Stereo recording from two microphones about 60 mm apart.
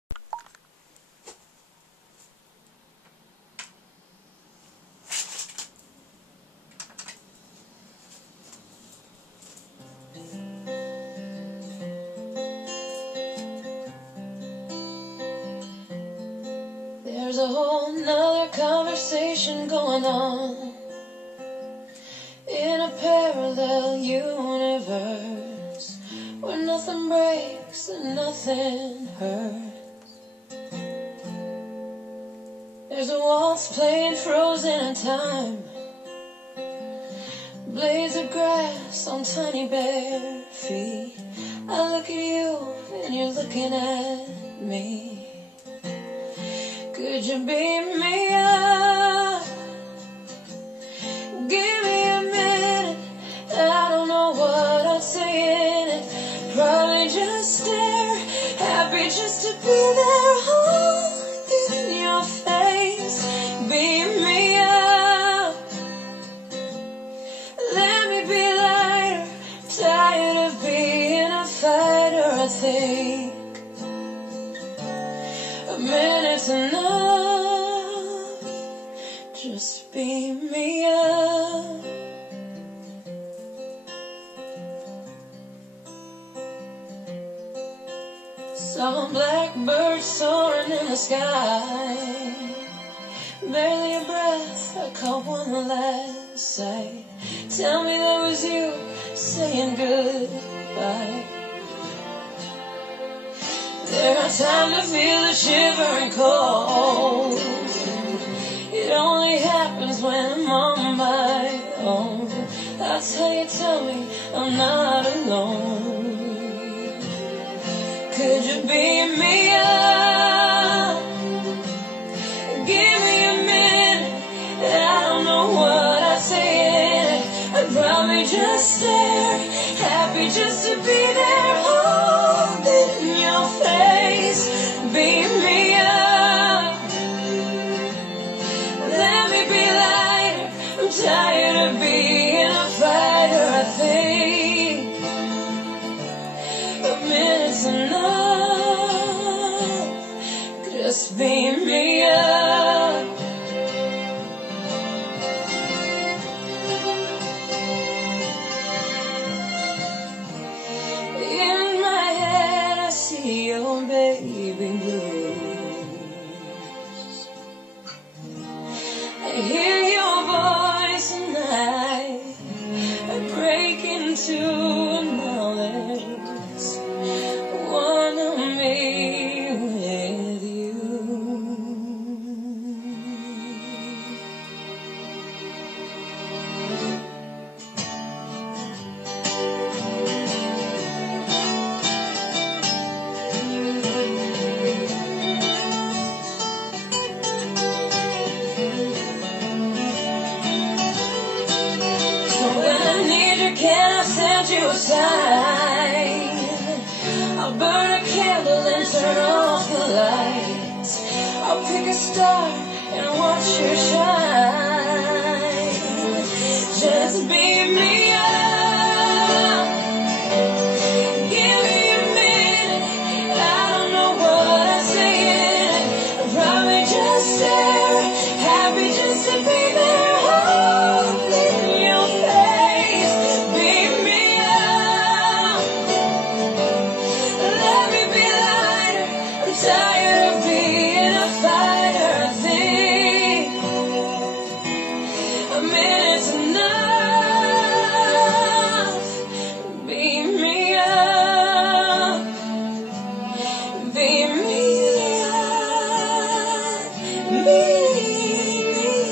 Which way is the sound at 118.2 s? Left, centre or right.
Right.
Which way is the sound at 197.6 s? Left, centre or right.
Right.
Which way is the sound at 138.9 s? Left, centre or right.
Right.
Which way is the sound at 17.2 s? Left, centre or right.
Right.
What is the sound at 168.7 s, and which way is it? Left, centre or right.
Music, right.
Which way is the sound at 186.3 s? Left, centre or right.
Right.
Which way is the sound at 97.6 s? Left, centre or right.
Right.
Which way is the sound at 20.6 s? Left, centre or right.
Right.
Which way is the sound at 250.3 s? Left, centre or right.
Right.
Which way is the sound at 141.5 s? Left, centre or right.
Right.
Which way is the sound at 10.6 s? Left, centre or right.
Right.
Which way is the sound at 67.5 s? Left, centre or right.
Right.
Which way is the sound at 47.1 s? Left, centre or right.
Right.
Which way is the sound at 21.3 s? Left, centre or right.
Centre.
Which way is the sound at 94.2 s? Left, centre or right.
Right.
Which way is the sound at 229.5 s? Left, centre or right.
Right.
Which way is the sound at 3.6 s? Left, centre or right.
Right.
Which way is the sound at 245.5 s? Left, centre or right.
Right.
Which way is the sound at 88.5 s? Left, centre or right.
Right.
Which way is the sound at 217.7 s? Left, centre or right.
Right.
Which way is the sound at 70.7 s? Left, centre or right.
Right.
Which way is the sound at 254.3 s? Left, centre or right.
Right.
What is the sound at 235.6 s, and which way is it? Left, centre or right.
Music, right.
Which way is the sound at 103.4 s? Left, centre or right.
Right.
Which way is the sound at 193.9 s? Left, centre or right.
Right.